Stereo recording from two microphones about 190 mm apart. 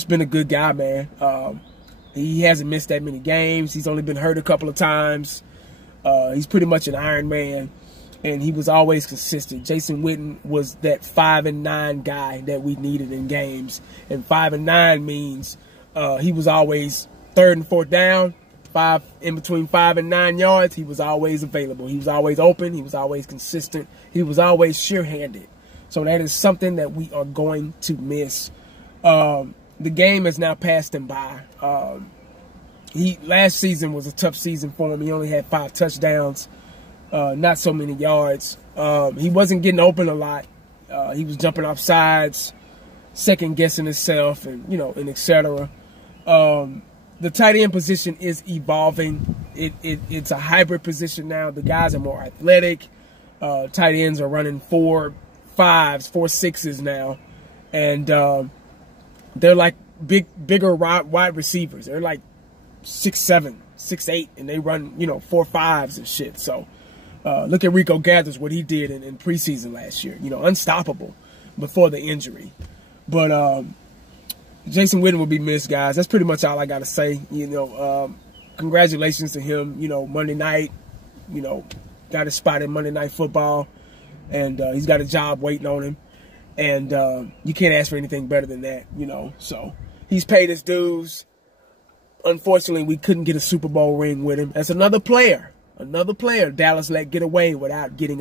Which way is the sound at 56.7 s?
20° right (ahead or behind).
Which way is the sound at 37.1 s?
20° right (ahead or behind).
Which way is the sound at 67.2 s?
25° right (ahead or behind).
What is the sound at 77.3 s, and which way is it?
Speech, 20° right (ahead or behind).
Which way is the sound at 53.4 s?
20° right (ahead or behind).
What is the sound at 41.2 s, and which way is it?
Speech, 20° right (ahead or behind).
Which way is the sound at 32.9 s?
20° right (ahead or behind).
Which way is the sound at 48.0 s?
15° right (ahead or behind).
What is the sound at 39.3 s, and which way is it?
Speech, 15° right (ahead or behind).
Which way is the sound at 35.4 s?
20° right (ahead or behind).